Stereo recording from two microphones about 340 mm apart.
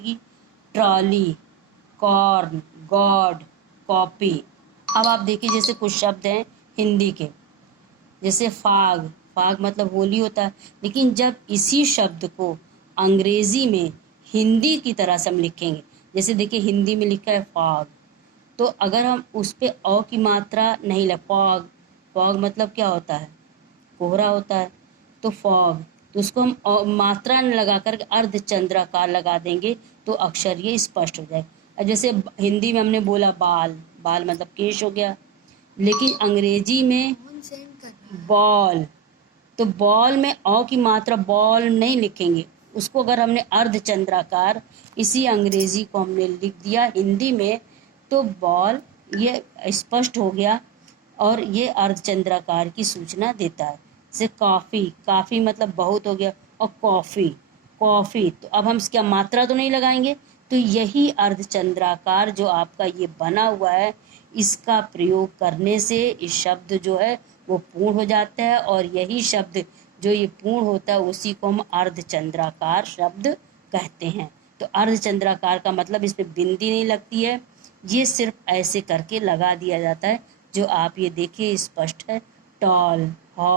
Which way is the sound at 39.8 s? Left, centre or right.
Right.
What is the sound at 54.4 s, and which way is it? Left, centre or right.
A woman's voice, right.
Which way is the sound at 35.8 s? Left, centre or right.
Right.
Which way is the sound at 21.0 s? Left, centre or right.
Right.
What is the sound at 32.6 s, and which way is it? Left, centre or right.
Speech, right.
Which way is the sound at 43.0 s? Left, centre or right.
Centre.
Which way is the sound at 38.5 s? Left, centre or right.
Centre.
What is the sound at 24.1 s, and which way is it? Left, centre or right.
Speech, right.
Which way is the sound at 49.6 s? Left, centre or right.
Right.